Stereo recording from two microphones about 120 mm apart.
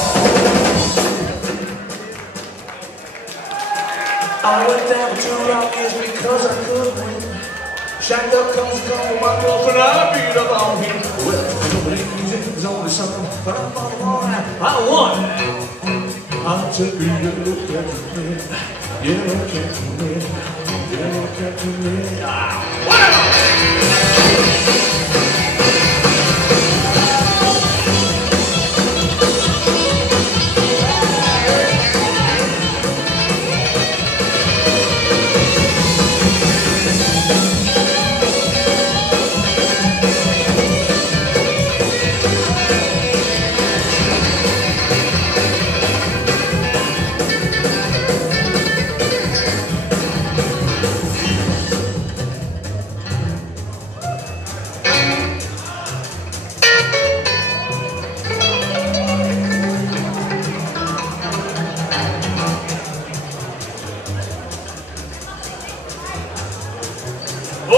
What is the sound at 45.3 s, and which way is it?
Music, 15° left (ahead or behind).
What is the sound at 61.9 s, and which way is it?
Music, 20° left (ahead or behind).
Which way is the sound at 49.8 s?
20° left (ahead or behind).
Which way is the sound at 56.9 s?
20° left (ahead or behind).